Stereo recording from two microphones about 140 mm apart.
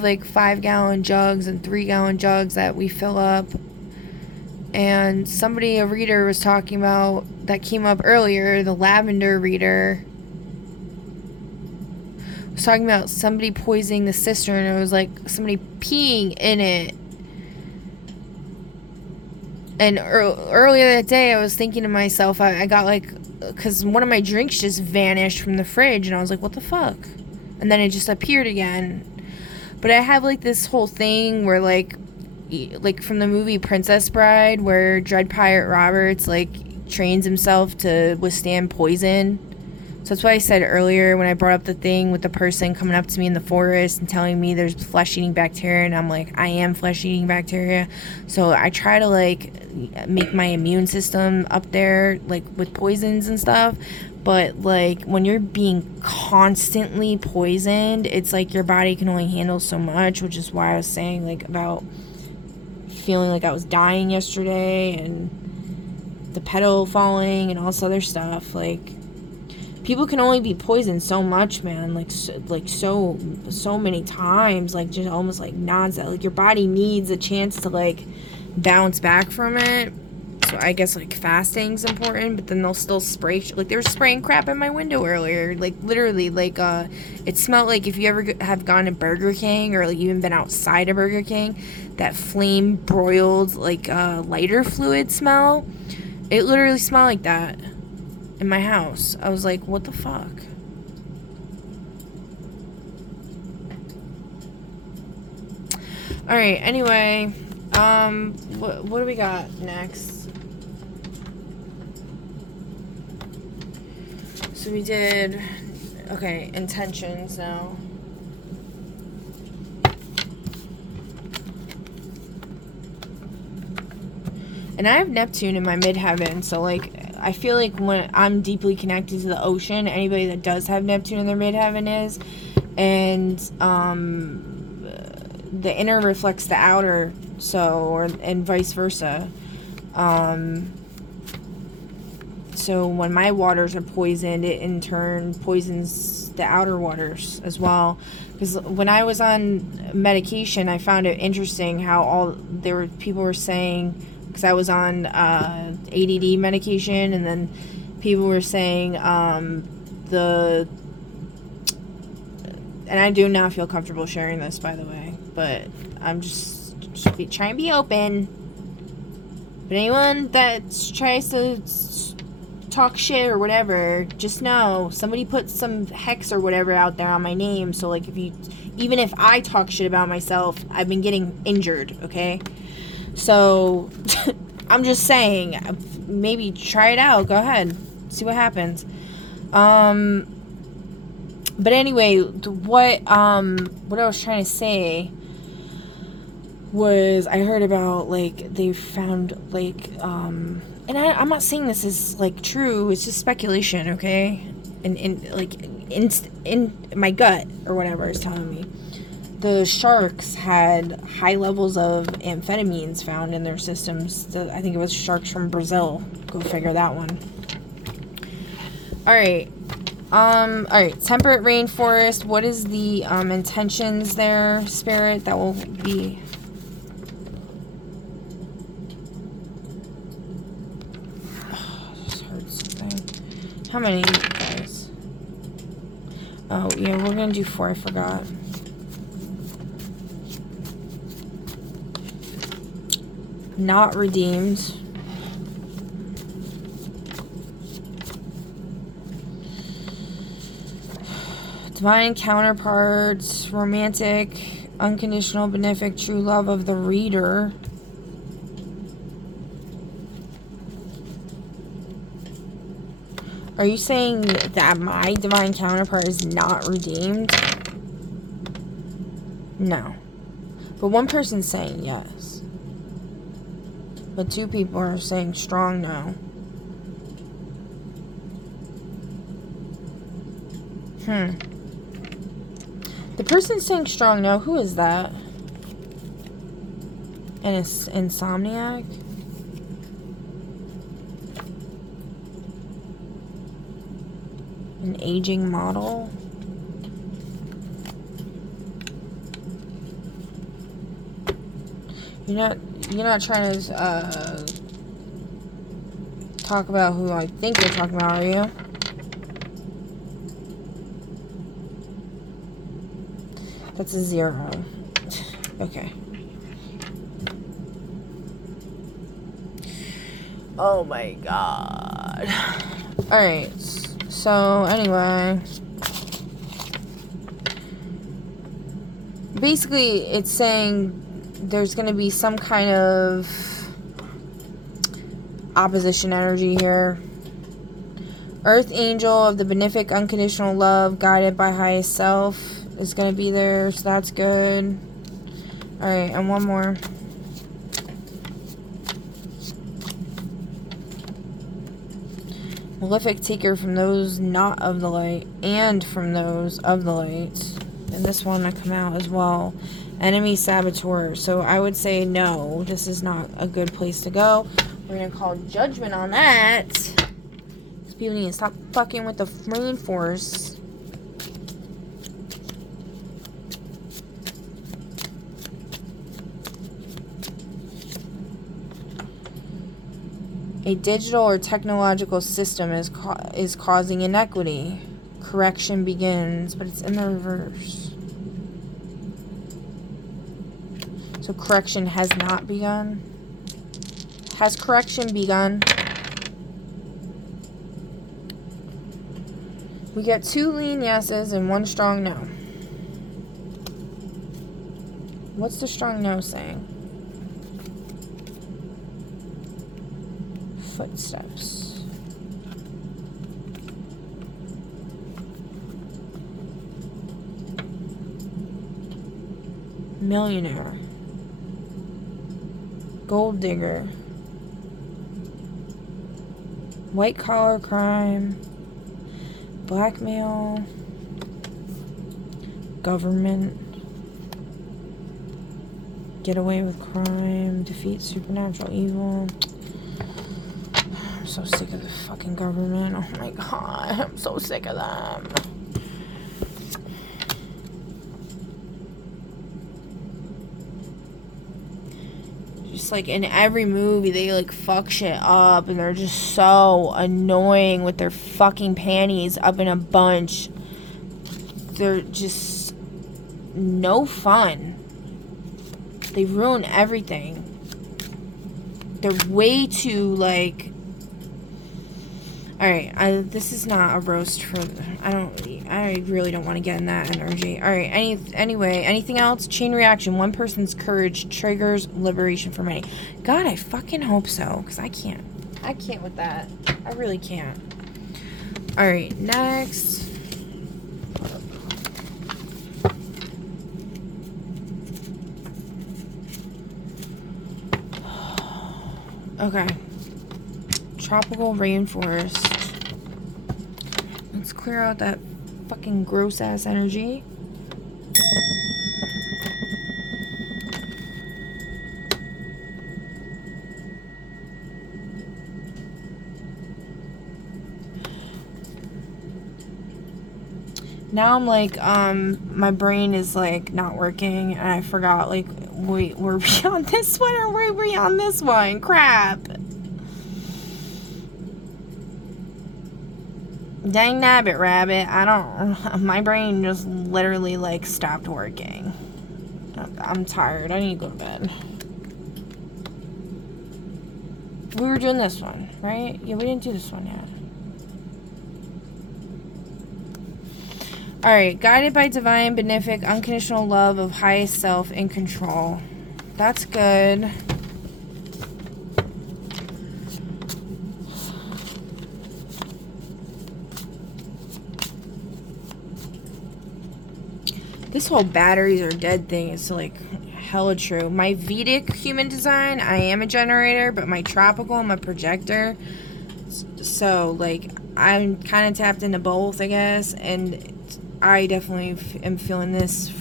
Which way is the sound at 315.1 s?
50° left (ahead or behind).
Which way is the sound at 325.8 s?
40° left (ahead or behind).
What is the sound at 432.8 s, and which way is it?
Speech, 45° left (ahead or behind).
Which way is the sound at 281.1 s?
20° left (ahead or behind).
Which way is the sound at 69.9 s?
45° left (ahead or behind).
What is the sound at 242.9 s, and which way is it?
Scissors, 40° left (ahead or behind).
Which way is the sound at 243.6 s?
45° left (ahead or behind).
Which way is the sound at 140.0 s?
50° left (ahead or behind).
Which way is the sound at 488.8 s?
90° left.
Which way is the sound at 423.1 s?
40° left (ahead or behind).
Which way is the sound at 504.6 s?
90° left.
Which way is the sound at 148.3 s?
55° left (ahead or behind).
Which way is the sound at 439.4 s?
40° left (ahead or behind).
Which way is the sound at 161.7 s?
60° left (ahead or behind).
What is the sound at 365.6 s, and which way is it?
Speech, 45° left (ahead or behind).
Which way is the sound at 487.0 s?
60° left (ahead or behind).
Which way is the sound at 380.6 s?
35° left (ahead or behind).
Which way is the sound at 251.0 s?
40° left (ahead or behind).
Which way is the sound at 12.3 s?
90° left.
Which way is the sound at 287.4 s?
45° left (ahead or behind).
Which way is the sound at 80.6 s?
90° left.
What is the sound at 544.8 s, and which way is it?
Speech, 45° left (ahead or behind).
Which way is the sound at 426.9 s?
45° left (ahead or behind).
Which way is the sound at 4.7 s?
85° left.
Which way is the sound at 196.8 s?
45° left (ahead or behind).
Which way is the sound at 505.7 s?
55° left (ahead or behind).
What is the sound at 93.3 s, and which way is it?
Speech, 90° left.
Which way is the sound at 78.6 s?
70° left (ahead or behind).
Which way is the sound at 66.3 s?
50° left (ahead or behind).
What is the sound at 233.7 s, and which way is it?
Speech, 40° left (ahead or behind).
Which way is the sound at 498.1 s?
45° left (ahead or behind).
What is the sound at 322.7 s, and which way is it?
Speech, 35° left (ahead or behind).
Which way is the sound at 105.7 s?
85° left.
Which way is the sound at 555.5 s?
45° left (ahead or behind).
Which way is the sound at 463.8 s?
45° left (ahead or behind).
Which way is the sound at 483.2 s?
85° left.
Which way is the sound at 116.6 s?
65° left (ahead or behind).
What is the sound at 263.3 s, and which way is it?
A woman's voice, 35° left (ahead or behind).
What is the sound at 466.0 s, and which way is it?
Speech, 50° left (ahead or behind).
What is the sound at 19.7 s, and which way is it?
A woman's voice, 90° left.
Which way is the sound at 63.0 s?
40° left (ahead or behind).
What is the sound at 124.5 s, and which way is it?
A woman's voice, 65° left (ahead or behind).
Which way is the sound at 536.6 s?
50° left (ahead or behind).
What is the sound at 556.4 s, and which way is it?
Speech, 75° left (ahead or behind).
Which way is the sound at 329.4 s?
30° left (ahead or behind).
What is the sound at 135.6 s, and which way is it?
A woman's voice, 55° left (ahead or behind).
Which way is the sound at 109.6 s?
65° left (ahead or behind).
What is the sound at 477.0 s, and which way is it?
Speech, 70° left (ahead or behind).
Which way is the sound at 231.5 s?
55° left (ahead or behind).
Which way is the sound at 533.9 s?
55° left (ahead or behind).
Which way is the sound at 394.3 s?
35° left (ahead or behind).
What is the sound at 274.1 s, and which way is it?
A woman's voice, 30° left (ahead or behind).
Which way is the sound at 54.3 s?
65° left (ahead or behind).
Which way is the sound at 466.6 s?
55° left (ahead or behind).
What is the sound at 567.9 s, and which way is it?
A woman's voice, 60° left (ahead or behind).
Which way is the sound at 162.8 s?
60° left (ahead or behind).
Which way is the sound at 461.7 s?
60° left (ahead or behind).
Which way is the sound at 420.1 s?
40° left (ahead or behind).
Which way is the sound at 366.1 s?
60° left (ahead or behind).